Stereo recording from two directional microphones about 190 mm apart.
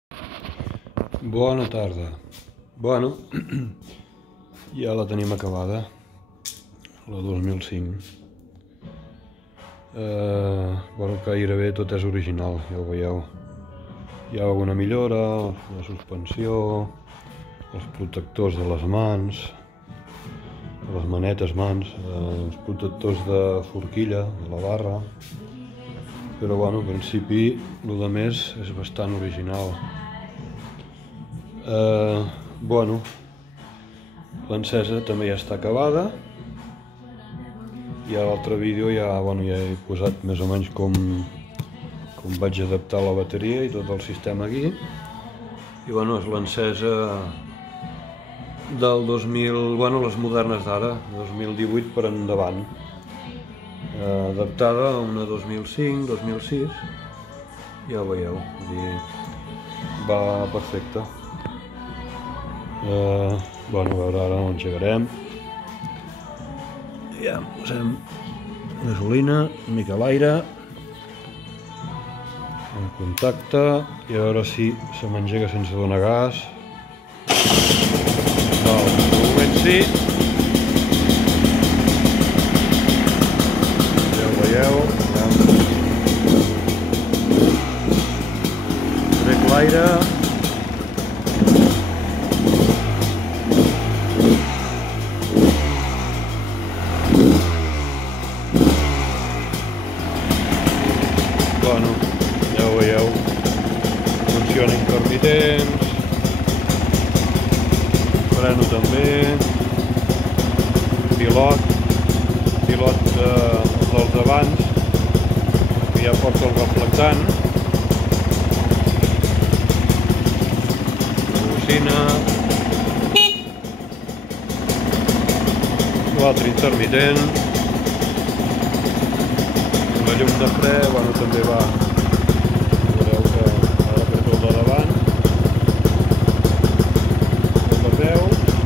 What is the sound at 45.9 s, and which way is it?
Speech, 10° right (ahead or behind).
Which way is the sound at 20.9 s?
5° right (ahead or behind).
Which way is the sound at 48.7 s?
20° right (ahead or behind).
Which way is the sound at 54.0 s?
20° right (ahead or behind).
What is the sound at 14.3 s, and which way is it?
Speech, 5° right (ahead or behind).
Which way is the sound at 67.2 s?
20° left (ahead or behind).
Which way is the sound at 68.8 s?
15° left (ahead or behind).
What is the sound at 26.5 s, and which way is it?
Speech, 5° right (ahead or behind).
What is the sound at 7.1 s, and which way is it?
Speech, 5° right (ahead or behind).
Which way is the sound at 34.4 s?
5° right (ahead or behind).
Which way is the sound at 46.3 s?
10° right (ahead or behind).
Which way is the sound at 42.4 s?
5° right (ahead or behind).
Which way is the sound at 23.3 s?
10° right (ahead or behind).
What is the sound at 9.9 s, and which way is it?
Speech, centre (ahead or behind).